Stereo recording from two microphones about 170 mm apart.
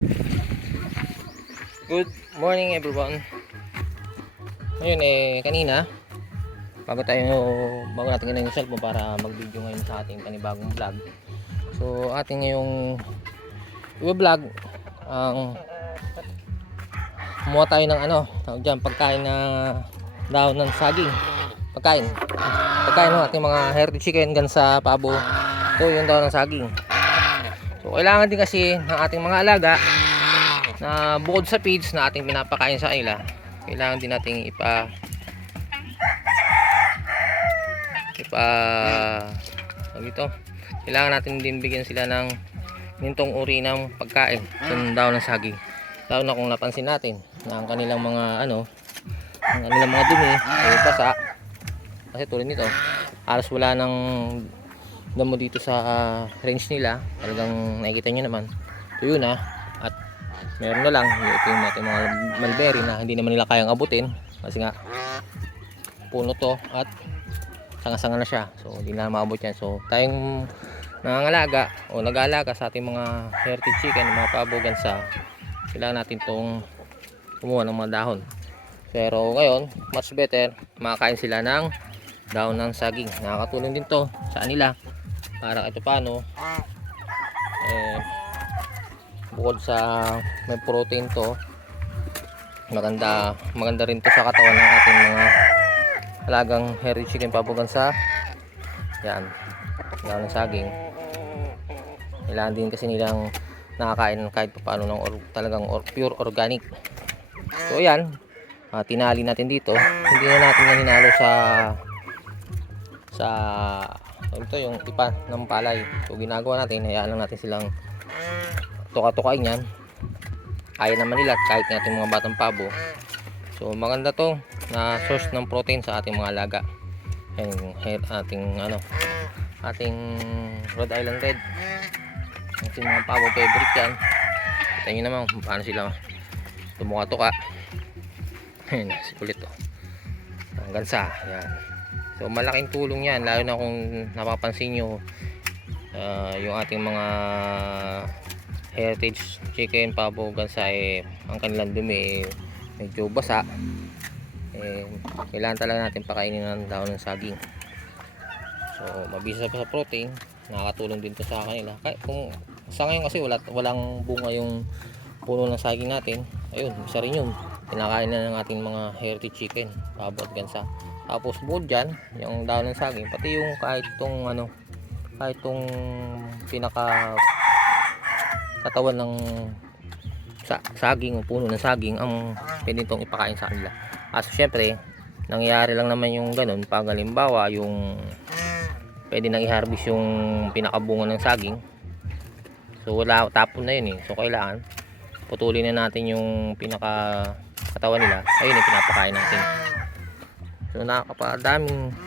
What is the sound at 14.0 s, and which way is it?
Speech, 30° left (ahead or behind).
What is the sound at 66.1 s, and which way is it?
Speech, 25° left (ahead or behind).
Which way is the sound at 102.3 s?
10° right (ahead or behind).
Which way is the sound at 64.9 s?
15° right (ahead or behind).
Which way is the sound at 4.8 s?
30° left (ahead or behind).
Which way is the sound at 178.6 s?
20° right (ahead or behind).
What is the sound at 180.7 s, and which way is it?
Speech, centre (ahead or behind).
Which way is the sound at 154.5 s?
15° left (ahead or behind).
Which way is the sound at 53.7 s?
15° left (ahead or behind).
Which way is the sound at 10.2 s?
45° left (ahead or behind).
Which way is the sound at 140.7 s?
10° right (ahead or behind).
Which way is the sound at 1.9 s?
10° right (ahead or behind).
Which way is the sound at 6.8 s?
20° left (ahead or behind).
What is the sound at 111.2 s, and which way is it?
Speech, 15° left (ahead or behind).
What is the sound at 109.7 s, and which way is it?
Chicken, 65° left (ahead or behind).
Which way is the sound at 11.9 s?
20° left (ahead or behind).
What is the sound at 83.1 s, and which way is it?
Speech, 15° left (ahead or behind).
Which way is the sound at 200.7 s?
20° right (ahead or behind).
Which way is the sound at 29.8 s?
35° left (ahead or behind).